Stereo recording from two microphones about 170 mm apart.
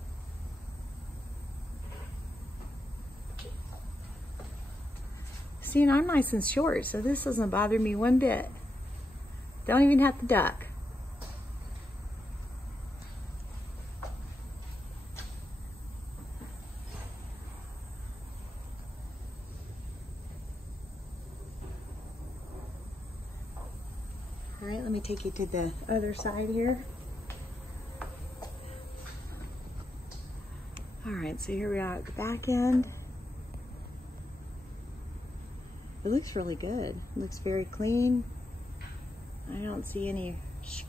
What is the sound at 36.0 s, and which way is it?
Speech, 20° left (ahead or behind).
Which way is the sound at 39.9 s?
10° left (ahead or behind).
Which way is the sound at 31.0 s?
5° left (ahead or behind).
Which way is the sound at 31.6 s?
10° left (ahead or behind).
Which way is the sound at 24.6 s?
30° left (ahead or behind).